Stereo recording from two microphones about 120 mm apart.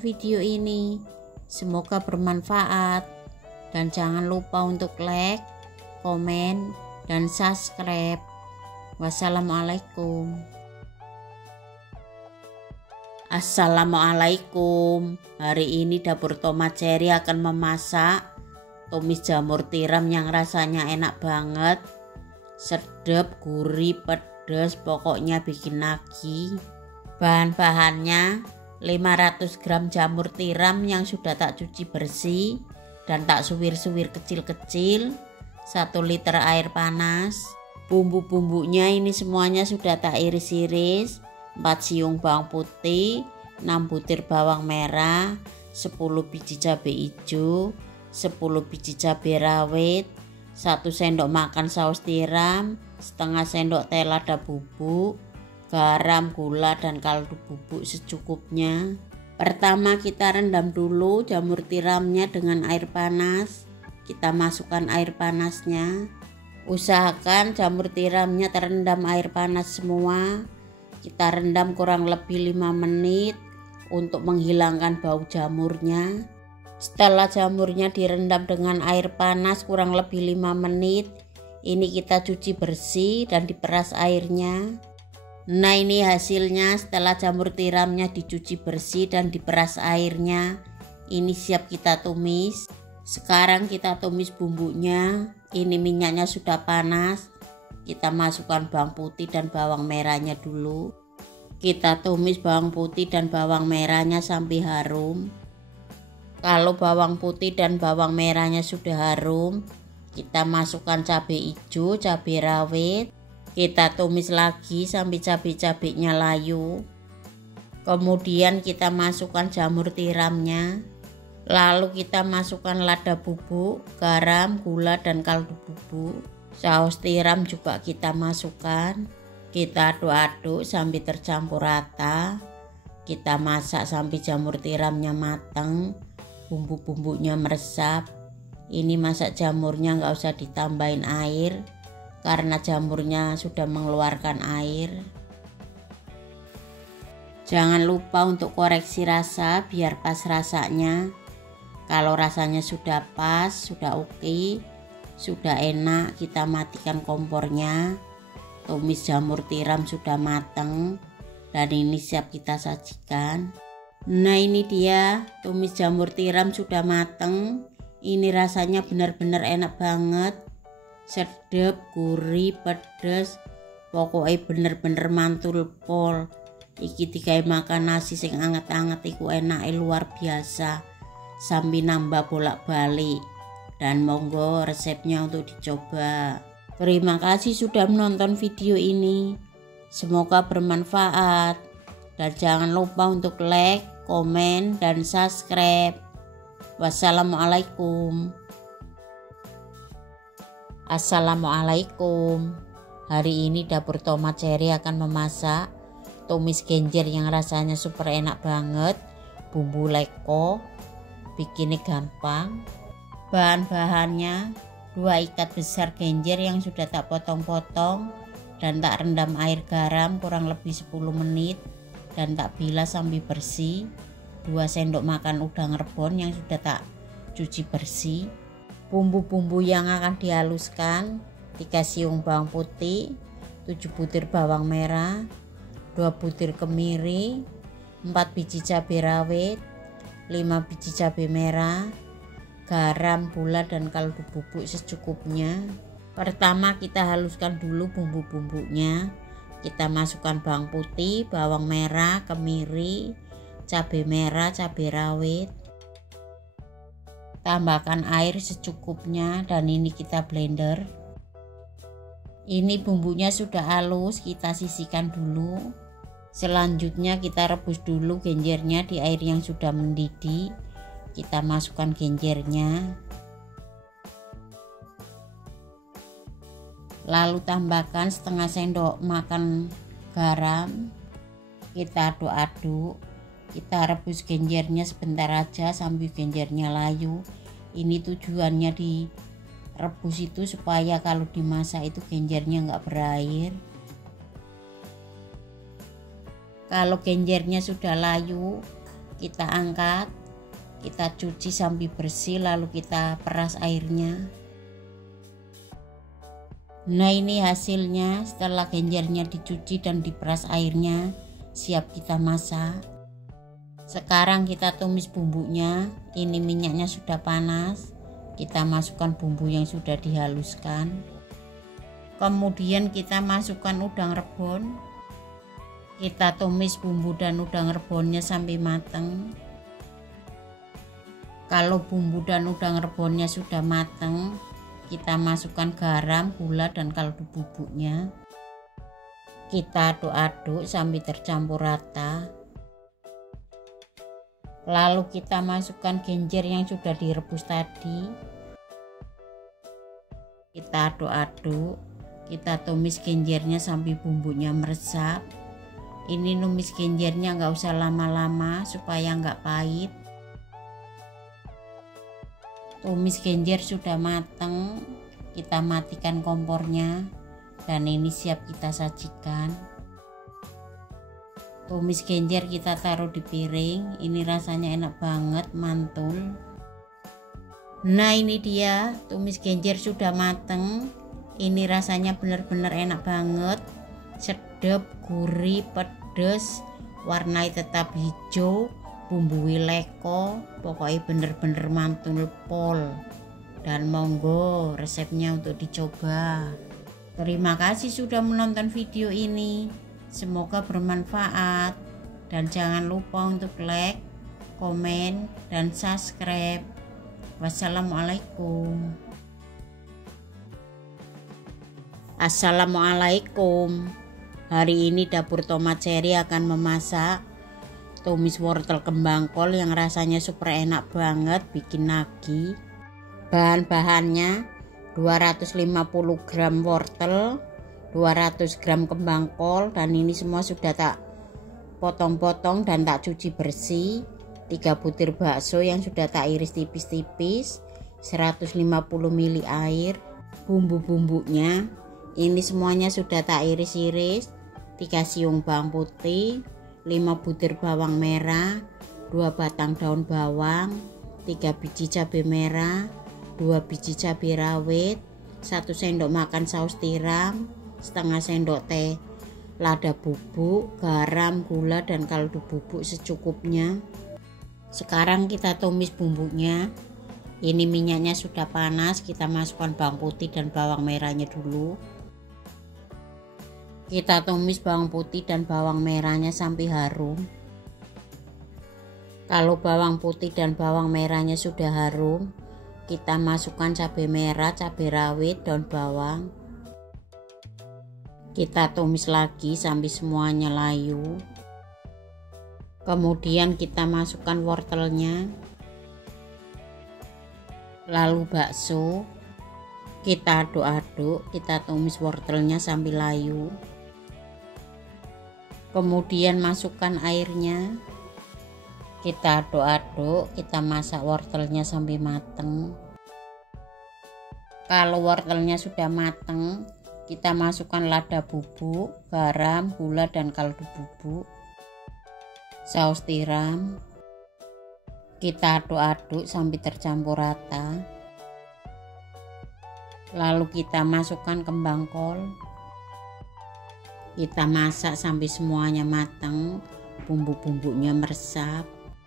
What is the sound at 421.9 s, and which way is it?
Speech, 55° right (ahead or behind).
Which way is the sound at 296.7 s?
60° right (ahead or behind).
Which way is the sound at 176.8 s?
70° right (ahead or behind).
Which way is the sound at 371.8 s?
70° right (ahead or behind).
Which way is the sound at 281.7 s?
55° right (ahead or behind).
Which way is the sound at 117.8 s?
60° right (ahead or behind).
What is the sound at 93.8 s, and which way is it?
A woman's voice, 55° right (ahead or behind).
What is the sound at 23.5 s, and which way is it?
Speech, 70° right (ahead or behind).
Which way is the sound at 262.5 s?
55° right (ahead or behind).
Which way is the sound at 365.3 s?
75° right (ahead or behind).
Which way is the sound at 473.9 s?
45° right (ahead or behind).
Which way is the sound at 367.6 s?
90° right.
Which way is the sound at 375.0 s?
90° right.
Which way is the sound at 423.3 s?
40° right (ahead or behind).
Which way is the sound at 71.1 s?
55° right (ahead or behind).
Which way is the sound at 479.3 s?
45° right (ahead or behind).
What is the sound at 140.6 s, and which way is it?
Speech, 50° right (ahead or behind).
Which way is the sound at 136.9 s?
45° right (ahead or behind).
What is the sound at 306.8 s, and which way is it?
A woman's voice, 60° right (ahead or behind).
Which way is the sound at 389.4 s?
70° right (ahead or behind).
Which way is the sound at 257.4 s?
55° right (ahead or behind).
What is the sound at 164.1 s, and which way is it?
Speech, 65° right (ahead or behind).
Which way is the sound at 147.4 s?
55° right (ahead or behind).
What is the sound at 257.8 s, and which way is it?
A woman's voice, 50° right (ahead or behind).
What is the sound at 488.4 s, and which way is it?
A woman's voice, 40° right (ahead or behind).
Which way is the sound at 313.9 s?
55° right (ahead or behind).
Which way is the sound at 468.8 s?
55° right (ahead or behind).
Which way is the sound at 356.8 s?
90° right.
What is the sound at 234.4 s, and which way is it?
Speech, 45° right (ahead or behind).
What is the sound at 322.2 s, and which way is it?
A woman's voice, 60° right (ahead or behind).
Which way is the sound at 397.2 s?
80° right.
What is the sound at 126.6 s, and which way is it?
A woman's voice, 55° right (ahead or behind).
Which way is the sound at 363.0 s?
80° right.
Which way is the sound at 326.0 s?
60° right (ahead or behind).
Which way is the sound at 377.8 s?
55° right (ahead or behind).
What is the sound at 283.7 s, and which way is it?
A woman's voice, 55° right (ahead or behind).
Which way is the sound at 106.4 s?
45° right (ahead or behind).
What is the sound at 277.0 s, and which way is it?
A woman's voice, 55° right (ahead or behind).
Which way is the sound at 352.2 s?
80° right.